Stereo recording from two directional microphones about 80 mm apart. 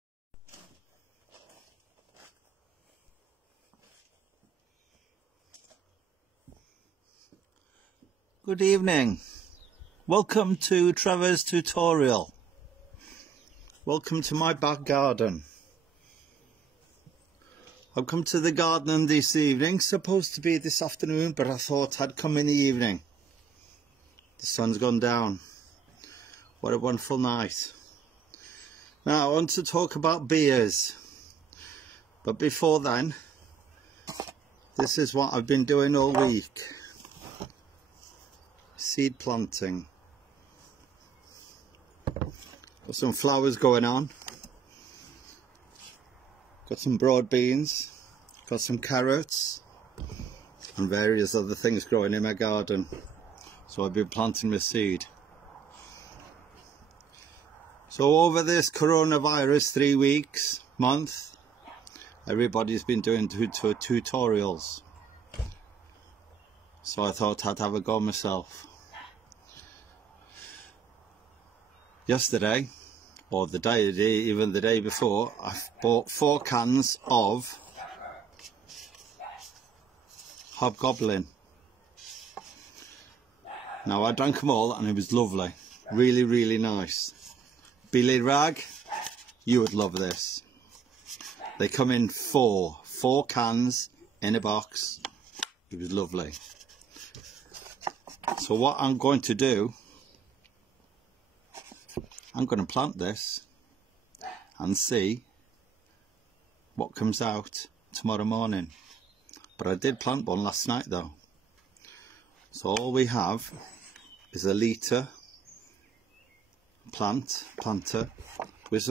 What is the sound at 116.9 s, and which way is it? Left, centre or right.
Speech, left.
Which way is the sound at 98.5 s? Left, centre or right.
Left.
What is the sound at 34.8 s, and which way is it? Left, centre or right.
Speech, left.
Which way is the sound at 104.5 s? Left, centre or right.
Left.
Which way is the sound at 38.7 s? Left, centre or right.
Left.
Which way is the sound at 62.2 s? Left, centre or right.
Left.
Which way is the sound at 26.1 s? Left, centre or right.
Left.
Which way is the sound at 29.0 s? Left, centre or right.
Left.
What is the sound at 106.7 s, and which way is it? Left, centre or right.
Speech, left.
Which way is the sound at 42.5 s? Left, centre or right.
Left.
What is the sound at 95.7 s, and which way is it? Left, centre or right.
Speech, left.